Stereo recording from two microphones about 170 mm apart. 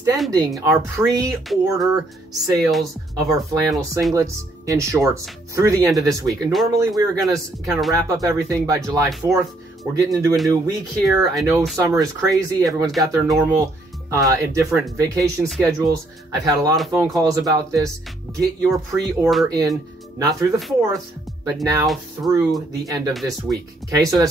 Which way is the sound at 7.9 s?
20° right (ahead or behind).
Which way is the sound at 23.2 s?
20° right (ahead or behind).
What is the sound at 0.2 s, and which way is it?
Speech, centre (ahead or behind).